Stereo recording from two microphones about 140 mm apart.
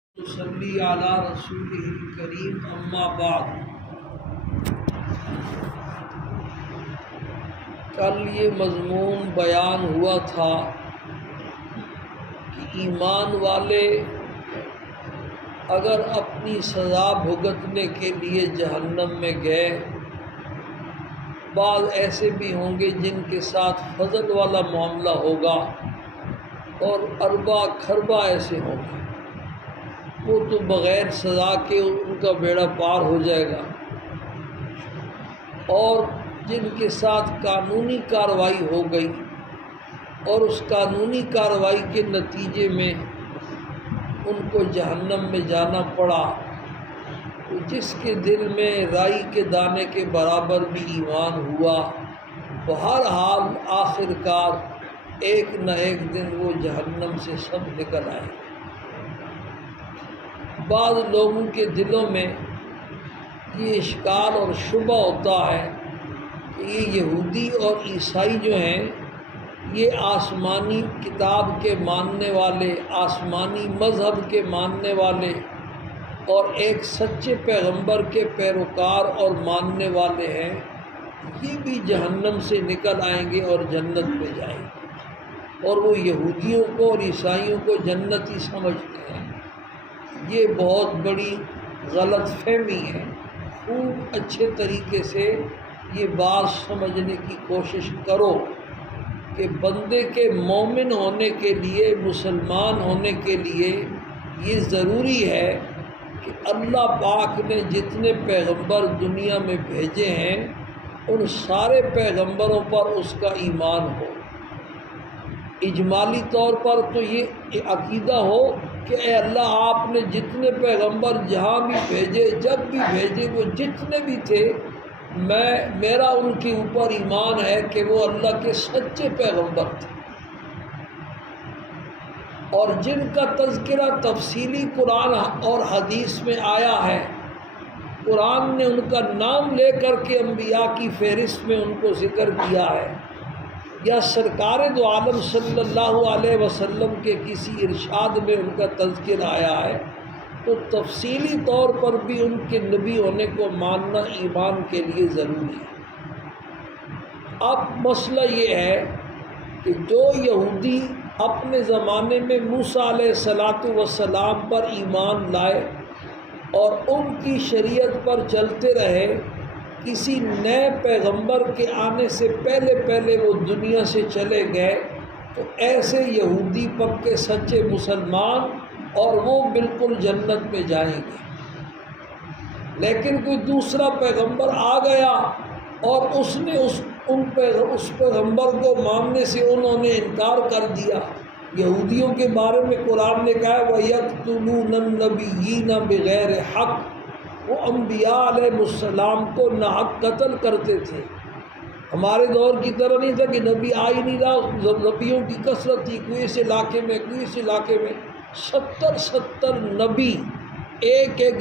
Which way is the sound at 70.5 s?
55° right (ahead or behind).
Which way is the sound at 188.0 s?
60° right (ahead or behind).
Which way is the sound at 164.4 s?
55° right (ahead or behind).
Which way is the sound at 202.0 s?
55° right (ahead or behind).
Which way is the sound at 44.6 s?
55° right (ahead or behind).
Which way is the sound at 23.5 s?
55° right (ahead or behind).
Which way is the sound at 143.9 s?
60° right (ahead or behind).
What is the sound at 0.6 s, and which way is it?
A man's voice, 90° left.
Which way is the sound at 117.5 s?
55° right (ahead or behind).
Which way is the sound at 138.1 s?
50° right (ahead or behind).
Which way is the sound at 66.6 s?
60° right (ahead or behind).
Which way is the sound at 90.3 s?
60° right (ahead or behind).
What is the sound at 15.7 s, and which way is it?
A man's voice, 55° right (ahead or behind).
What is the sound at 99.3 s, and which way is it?
Speech, 55° right (ahead or behind).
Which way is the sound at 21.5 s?
55° right (ahead or behind).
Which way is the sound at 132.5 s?
55° right (ahead or behind).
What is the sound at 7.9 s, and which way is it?
A man's voice, 55° right (ahead or behind).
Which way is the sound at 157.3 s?
55° right (ahead or behind).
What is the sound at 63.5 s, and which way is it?
A man's voice, 55° right (ahead or behind).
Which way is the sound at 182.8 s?
60° right (ahead or behind).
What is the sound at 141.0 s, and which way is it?
A man's voice, 60° right (ahead or behind).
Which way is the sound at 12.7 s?
55° right (ahead or behind).